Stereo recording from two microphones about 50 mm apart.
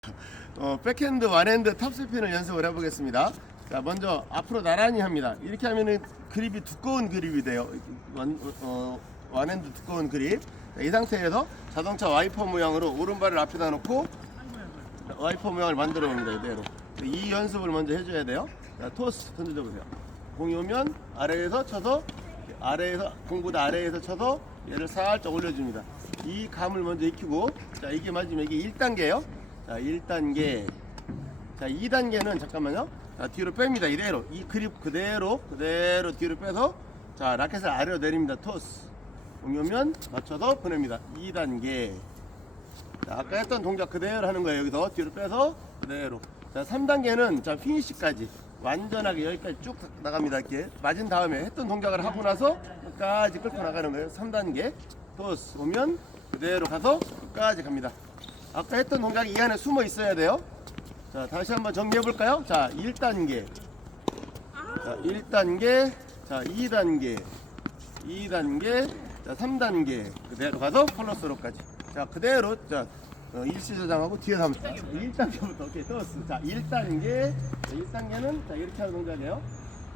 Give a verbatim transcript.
어, 백핸드, 완핸드, 탑스핀을 연습을 해보겠습니다. 자, 먼저 앞으로 나란히 합니다. 이렇게 하면은 그립이 두꺼운 그립이 돼요. 완, 어, 완핸드 두꺼운 그립. 자, 이 상태에서 자동차 와이퍼 모양으로 오른발을 앞에다 놓고 와이퍼 모양을 만들어 옵니다. 이대로. 이 연습을 먼저 해줘야 돼요. 자, 토스 던져줘 보세요. 공이 오면 아래에서 쳐서, 아래에서, 공보다 아래에서 쳐서 얘를 살짝 올려줍니다. 이 감을 먼저 익히고, 자, 이게 맞으면 이게 일 단계예요. 자, 일 단계. 자, 이 단계는 잠깐만요. 자, 뒤로 뺍니다. 이대로. 이 그립 그대로, 그대로 뒤로 빼서, 자, 라켓을 아래로 내립니다. 토스. 공이 오면 맞춰서 보냅니다. 이 단계. 자, 아까 했던 동작 그대로 하는 거예요. 여기서 뒤로 빼서 그대로. 자, 삼 단계는 자, 피니시까지 완전하게 여기까지 쭉 나갑니다. 이렇게 맞은 다음에 했던 동작을 하고 나서 끝까지 끌고 나가는 거예요. 삼 단계. 토스 오면 그대로 가서 끝까지 갑니다. 아까 했던 동작이 이 안에 숨어 있어야 돼요. 자, 다시 한번 정리해 볼까요? 자, 일 단계. 자, 일 단계. 자, 이 단계. 이 단계. 자, 삼 단계. 그대로 가서 플러스로까지. 자, 그대로. 자, 어, 일시 저장하고 뒤에서 한번. 일 단계부터. 오케이, 토스. 자, 일 단계. 자, 일 단계는 자, 이렇게 하는 동작이에요.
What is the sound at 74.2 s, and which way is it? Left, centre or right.
Speech, left.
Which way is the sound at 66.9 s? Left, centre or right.
Centre.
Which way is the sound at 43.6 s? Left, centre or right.
Left.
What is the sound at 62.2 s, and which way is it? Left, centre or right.
Speech, left.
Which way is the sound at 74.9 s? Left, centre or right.
Left.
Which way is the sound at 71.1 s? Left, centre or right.
Left.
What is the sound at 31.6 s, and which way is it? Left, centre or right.
Speech, left.